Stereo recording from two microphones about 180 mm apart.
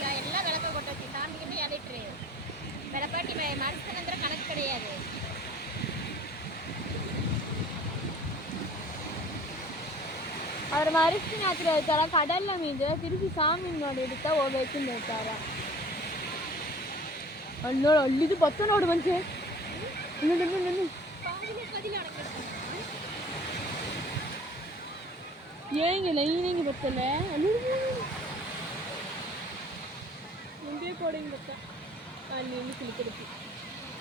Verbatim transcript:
எல்லாம் விளக்க கொட்டாச்சு, சாமிக்கிட்டே இலைட்டுரு. விளப்பாட்டி மனுஷனங்கிற கணக்கு கிடையாது. அவர் மறுச்சு நேரத்தில் வைத்தாரா கடல்ல மீது திருப்பி சாமியோட எடுத்தா ஓ வச்சுன்னு வைத்தாரா. அல்லோட அள்ளிது பத்தனோடு வந்து நின்று நின்று நின்று ஏங்க லைனிங்க பத்தல எங்கே போடுங்க பத்த ಅಲ್ಲಿ ಕುಳಿತಿರುತ್ತೆ.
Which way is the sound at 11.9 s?
30° left (ahead or behind).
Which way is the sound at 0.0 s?
55° right (ahead or behind).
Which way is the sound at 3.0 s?
55° right (ahead or behind).